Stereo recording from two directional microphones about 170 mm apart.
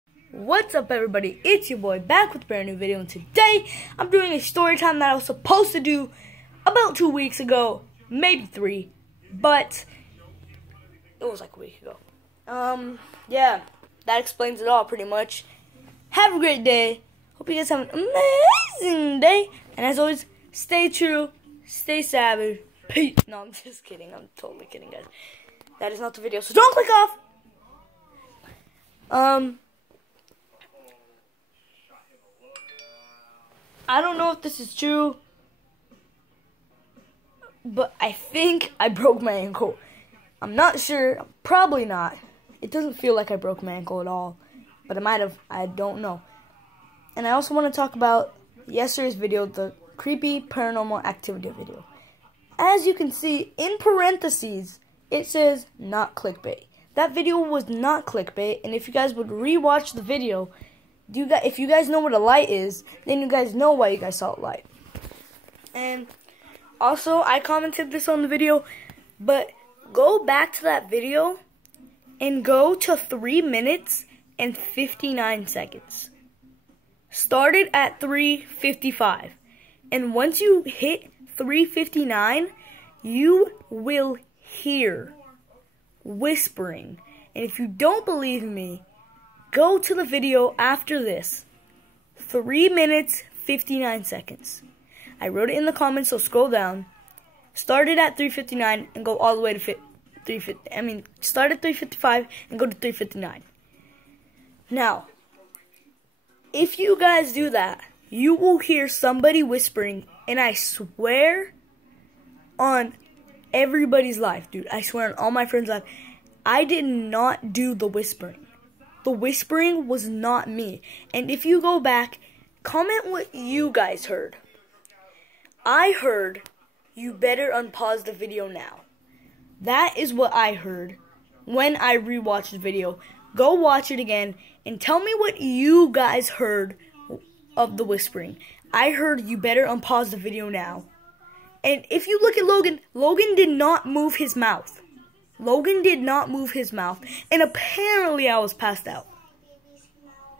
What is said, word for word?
What's up, everybody? It's your boy back with a brand new video, and today I'm doing a story time that I was supposed to do about two weeks ago, maybe three, but it was like a week ago. Um, yeah, that explains it all pretty much. Have a great day. Hope you guys have an amazing day, and as always, stay true, stay savage. Peace. No, I'm just kidding. I'm totally kidding, guys. That is not the video, so don't click off. Um. I don't know if this is true, but I think I broke my ankle. I'm not sure. Probably not. It doesn't feel like I broke my ankle at all, but I might have. I don't know. And I also want to talk about yesterday's video, the creepy paranormal activity video. As you can see, in parentheses, it says not clickbait. That video was not clickbait, and if you guys would rewatch the video, Do you guys, if you guys know what a light is, then you guys know why you guys saw a light. And also, I commented this on the video, but go back to that video and go to three minutes and fifty-nine seconds. Start it at three fifty-five. And once you hit three fifty-nine, you will hear whispering. And if you don't believe me, go to the video after this. three minutes, fifty-nine seconds. I wrote it in the comments, so scroll down. Start it at three fifty-nine and go all the way to three fifty. I mean, start at three fifty-five and go to three fifty-nine. Now, if you guys do that, you will hear somebody whispering, and I swear on everybody's life, dude. I swear on all my friends' life, I did not do the whispering. The whispering was not me. And if you go back, comment what you guys heard. I heard, you better unpause the video now. That is what I heard when I rewatched the video. Go watch it again and tell me what you guys heard of the whispering. I heard, you better unpause the video now. And if you look at Logan, Logan did not move his mouth. Logan did not move his mouth, and apparently I was passed out.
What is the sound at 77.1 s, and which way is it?
A woman's voice, 10° left (ahead or behind).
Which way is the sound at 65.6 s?
40° right (ahead or behind).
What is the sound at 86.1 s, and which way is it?
A woman's voice, 15° left (ahead or behind).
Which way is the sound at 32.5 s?
30° right (ahead or behind).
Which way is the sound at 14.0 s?
5° left (ahead or behind).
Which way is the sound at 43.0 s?
20° left (ahead or behind).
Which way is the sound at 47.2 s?
20° left (ahead or behind).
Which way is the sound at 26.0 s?
Centre (ahead or behind).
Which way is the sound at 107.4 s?
15° left (ahead or behind).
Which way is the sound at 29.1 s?
15° left (ahead or behind).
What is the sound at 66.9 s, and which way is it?
Speech, 5° left (ahead or behind).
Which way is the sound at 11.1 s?
Centre (ahead or behind).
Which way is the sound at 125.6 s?
15° left (ahead or behind).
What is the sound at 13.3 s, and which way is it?
Speech, 20° right (ahead or behind).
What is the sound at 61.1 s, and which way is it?
A woman's voice, 15° left (ahead or behind).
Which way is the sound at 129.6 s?
20° left (ahead or behind).